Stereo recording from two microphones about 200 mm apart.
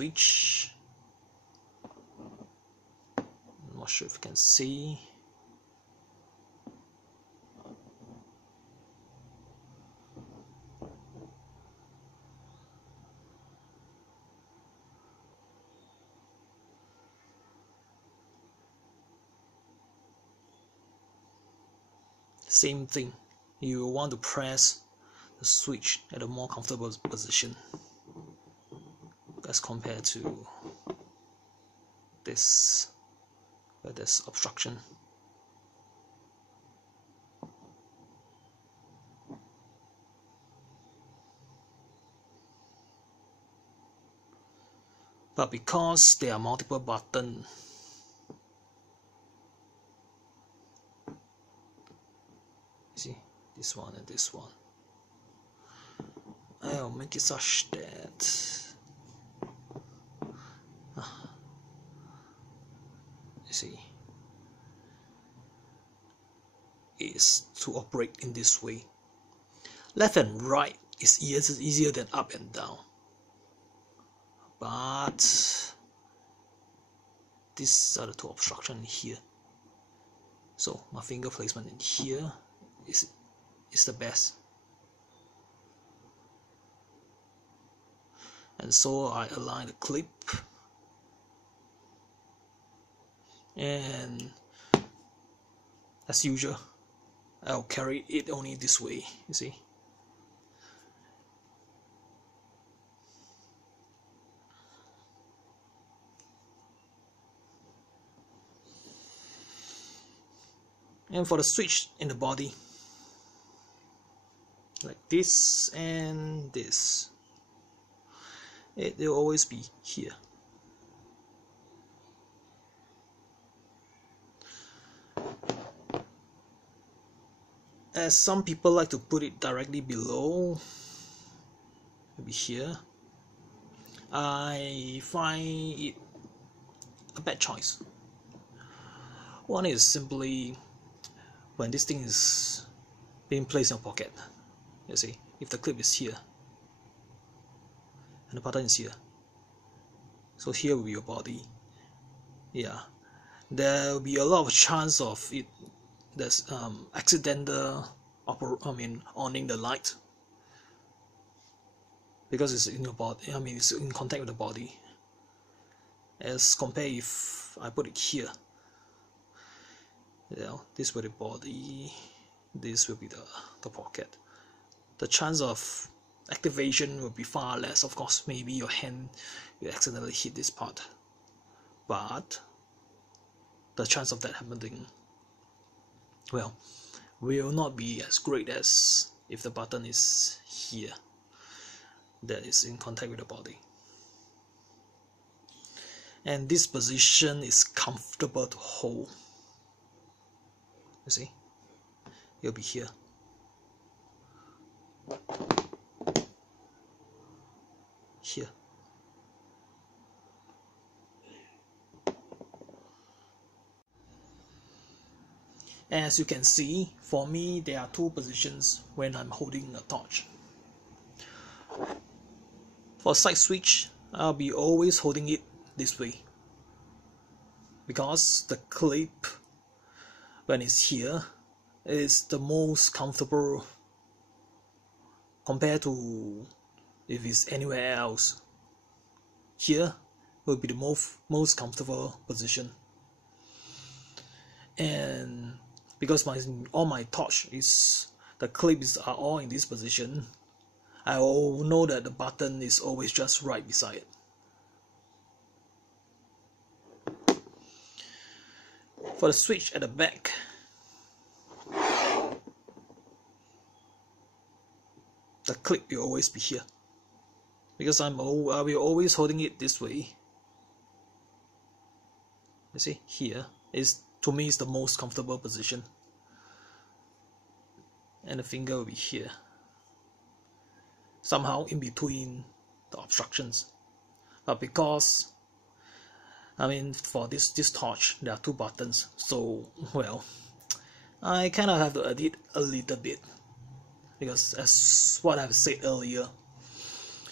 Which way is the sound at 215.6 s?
5° right (ahead or behind).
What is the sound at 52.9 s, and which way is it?
Speech, centre (ahead or behind).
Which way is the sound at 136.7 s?
5° left (ahead or behind).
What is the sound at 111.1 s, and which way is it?
Speech, 5° left (ahead or behind).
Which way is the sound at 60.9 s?
Centre (ahead or behind).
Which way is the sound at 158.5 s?
5° left (ahead or behind).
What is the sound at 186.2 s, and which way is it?
Speech, 5° left (ahead or behind).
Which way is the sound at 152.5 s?
Centre (ahead or behind).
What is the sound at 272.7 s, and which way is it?
Speech, 5° right (ahead or behind).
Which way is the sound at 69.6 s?
Centre (ahead or behind).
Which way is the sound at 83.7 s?
5° right (ahead or behind).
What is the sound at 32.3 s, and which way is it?
Speech, centre (ahead or behind).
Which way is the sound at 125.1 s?
20° left (ahead or behind).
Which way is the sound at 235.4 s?
10° right (ahead or behind).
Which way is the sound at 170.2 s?
Centre (ahead or behind).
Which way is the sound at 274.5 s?
10° right (ahead or behind).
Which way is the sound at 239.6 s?
10° right (ahead or behind).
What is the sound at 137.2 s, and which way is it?
Speech, centre (ahead or behind).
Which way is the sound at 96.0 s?
Centre (ahead or behind).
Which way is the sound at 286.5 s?
5° right (ahead or behind).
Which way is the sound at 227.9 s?
10° right (ahead or behind).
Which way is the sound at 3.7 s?
5° right (ahead or behind).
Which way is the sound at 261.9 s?
25° left (ahead or behind).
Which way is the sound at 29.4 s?
Centre (ahead or behind).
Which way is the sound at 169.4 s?
Centre (ahead or behind).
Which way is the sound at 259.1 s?
5° right (ahead or behind).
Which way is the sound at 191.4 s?
Centre (ahead or behind).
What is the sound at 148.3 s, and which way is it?
Speech, centre (ahead or behind).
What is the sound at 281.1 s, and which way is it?
Speech, 5° right (ahead or behind).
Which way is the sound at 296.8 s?
10° right (ahead or behind).